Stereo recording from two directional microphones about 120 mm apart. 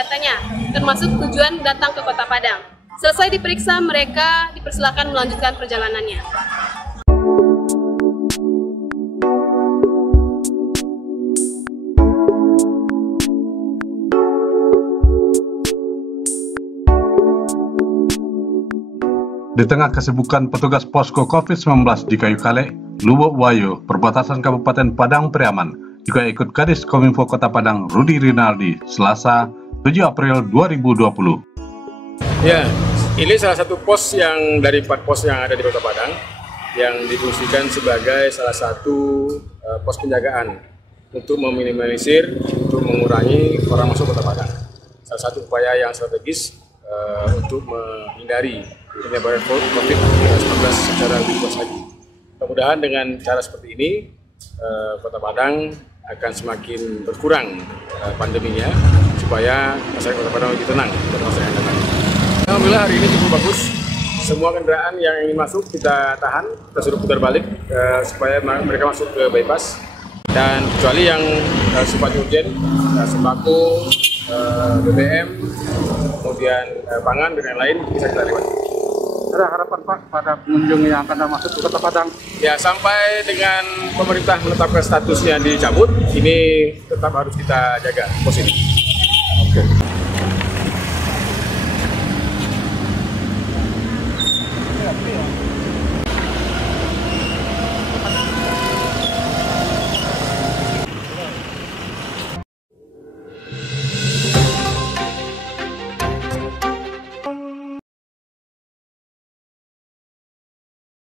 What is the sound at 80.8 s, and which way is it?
Speech, 20° right (ahead or behind).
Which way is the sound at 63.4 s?
25° left (ahead or behind).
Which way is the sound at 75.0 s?
Centre (ahead or behind).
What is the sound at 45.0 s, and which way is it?
Speech, centre (ahead or behind).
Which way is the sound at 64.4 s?
10° left (ahead or behind).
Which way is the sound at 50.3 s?
35° left (ahead or behind).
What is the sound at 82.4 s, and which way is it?
A man's voice, centre (ahead or behind).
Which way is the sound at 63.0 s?
35° left (ahead or behind).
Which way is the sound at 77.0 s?
Centre (ahead or behind).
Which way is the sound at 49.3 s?
45° left (ahead or behind).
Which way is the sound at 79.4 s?
20° right (ahead or behind).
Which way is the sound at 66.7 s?
5° left (ahead or behind).